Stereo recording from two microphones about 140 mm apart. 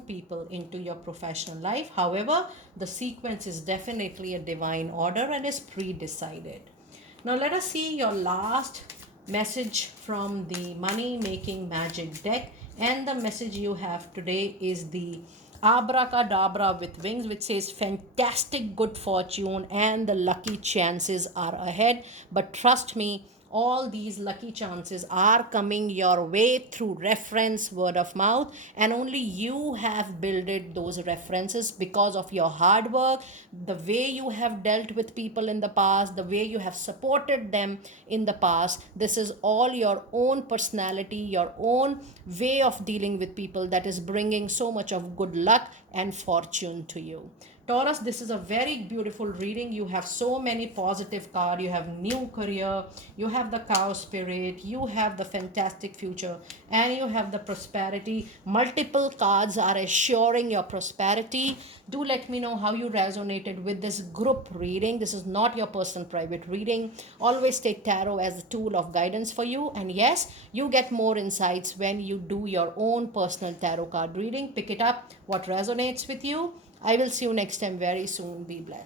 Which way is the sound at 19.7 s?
60° right (ahead or behind).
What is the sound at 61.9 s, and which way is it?
A woman's voice, 40° right (ahead or behind).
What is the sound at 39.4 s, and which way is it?
Speech, 60° right (ahead or behind).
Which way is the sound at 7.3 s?
50° right (ahead or behind).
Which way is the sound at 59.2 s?
60° right (ahead or behind).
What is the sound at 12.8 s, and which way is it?
Speech, 55° right (ahead or behind).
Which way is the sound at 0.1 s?
50° right (ahead or behind).